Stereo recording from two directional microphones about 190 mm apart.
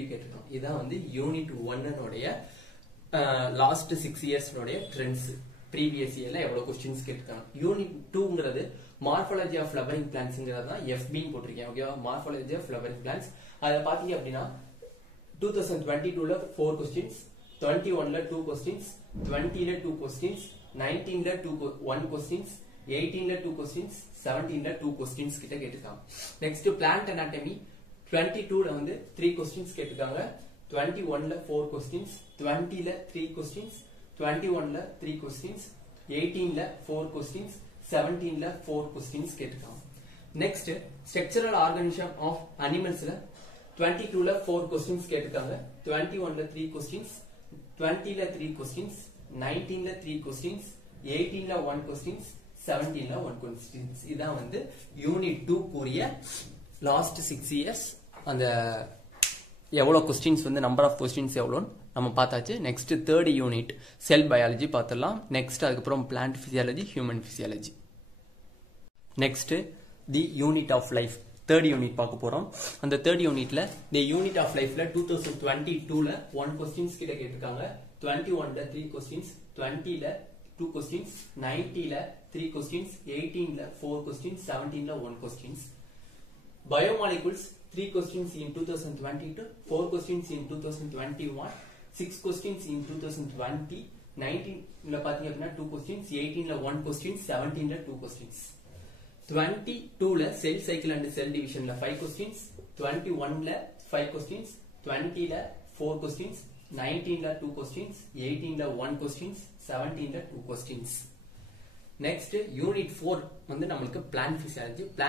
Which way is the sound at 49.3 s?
35° left (ahead or behind).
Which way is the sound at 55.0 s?
65° left (ahead or behind).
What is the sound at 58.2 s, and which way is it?
Speech, 20° left (ahead or behind).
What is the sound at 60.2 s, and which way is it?
Speech, 5° right (ahead or behind).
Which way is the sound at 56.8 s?
50° left (ahead or behind).